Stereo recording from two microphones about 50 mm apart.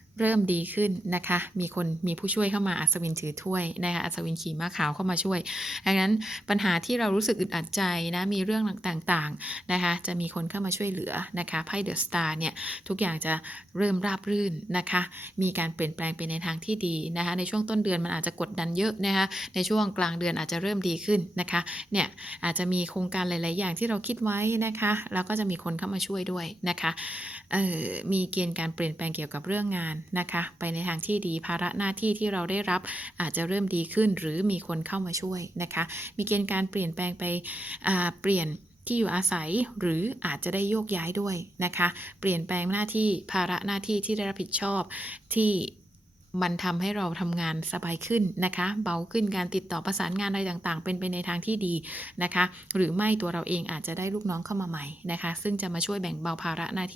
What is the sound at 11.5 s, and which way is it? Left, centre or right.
A woman's voice, right.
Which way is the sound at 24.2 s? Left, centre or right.
Right.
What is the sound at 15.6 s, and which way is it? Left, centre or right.
A woman's voice, right.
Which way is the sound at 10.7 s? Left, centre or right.
Right.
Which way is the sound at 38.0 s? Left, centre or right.
Right.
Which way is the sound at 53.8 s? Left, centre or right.
Right.